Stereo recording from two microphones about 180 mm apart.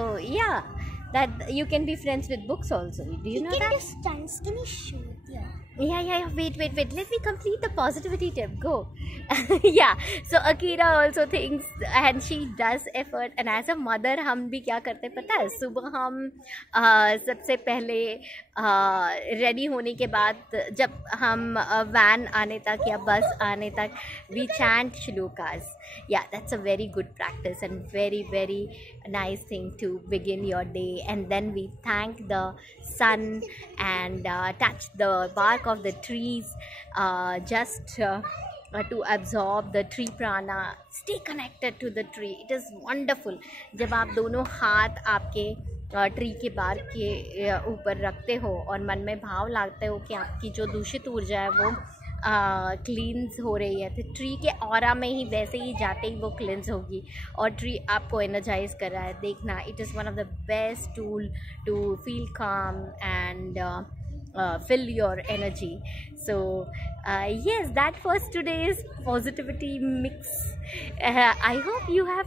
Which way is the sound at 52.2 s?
5° left (ahead or behind).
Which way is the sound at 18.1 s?
5° left (ahead or behind).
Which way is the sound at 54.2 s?
5° left (ahead or behind).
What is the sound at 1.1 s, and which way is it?
A woman's voice, centre (ahead or behind).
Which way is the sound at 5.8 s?
10° left (ahead or behind).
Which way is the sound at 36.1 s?
5° left (ahead or behind).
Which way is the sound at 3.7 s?
35° right (ahead or behind).